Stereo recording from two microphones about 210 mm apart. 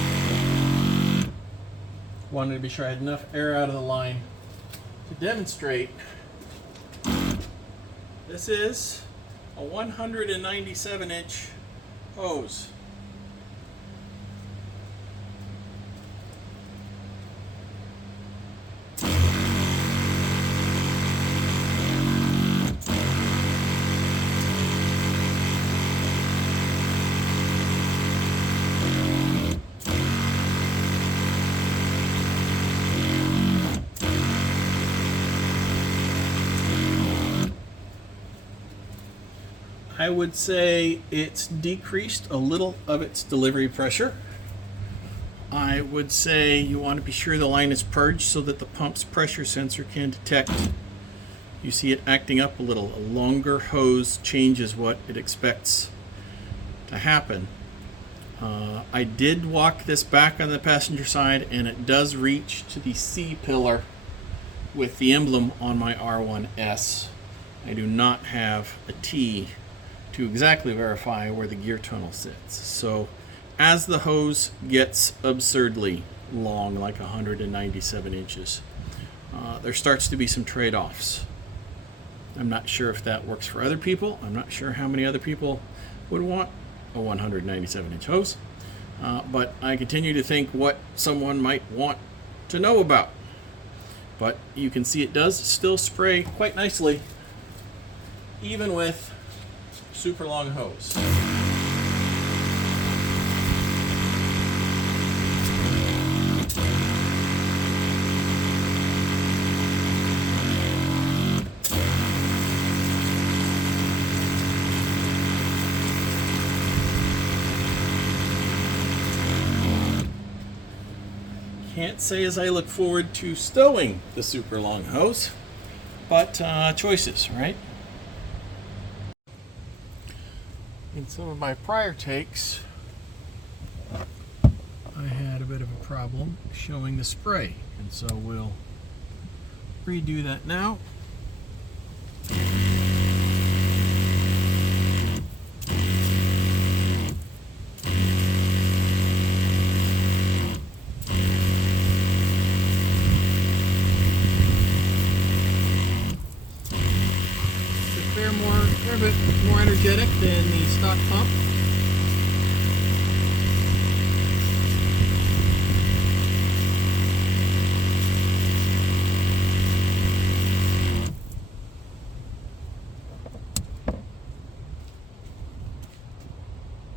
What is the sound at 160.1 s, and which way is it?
Vehicle, 35° left (ahead or behind).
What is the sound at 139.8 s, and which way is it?
Speech, 15° left (ahead or behind).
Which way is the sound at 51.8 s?
45° right (ahead or behind).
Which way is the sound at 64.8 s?
40° right (ahead or behind).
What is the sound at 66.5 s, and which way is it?
Speech, 35° right (ahead or behind).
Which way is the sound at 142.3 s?
40° left (ahead or behind).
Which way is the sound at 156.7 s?
40° left (ahead or behind).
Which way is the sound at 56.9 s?
45° right (ahead or behind).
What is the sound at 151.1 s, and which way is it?
Chainsaw, 40° left (ahead or behind).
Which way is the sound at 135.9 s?
25° left (ahead or behind).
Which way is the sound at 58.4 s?
45° right (ahead or behind).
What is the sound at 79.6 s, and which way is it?
Speech, 45° right (ahead or behind).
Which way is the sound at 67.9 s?
40° right (ahead or behind).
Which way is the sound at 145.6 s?
40° left (ahead or behind).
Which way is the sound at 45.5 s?
45° right (ahead or behind).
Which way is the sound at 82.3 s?
40° right (ahead or behind).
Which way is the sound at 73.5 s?
45° right (ahead or behind).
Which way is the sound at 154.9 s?
40° left (ahead or behind).